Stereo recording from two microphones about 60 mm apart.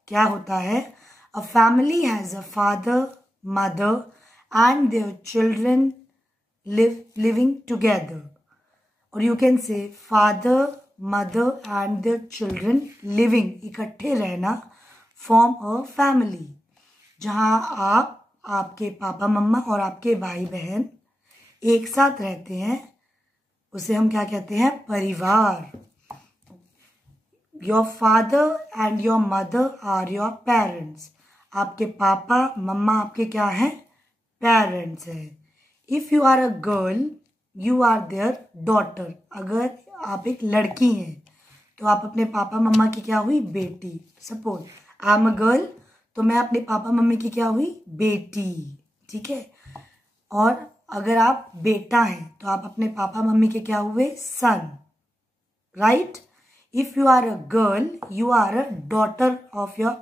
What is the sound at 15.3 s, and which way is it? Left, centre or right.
Speech, centre.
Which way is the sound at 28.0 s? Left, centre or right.
Centre.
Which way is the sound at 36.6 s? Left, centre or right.
Centre.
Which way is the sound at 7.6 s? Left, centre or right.
Centre.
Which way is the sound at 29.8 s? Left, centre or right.
Centre.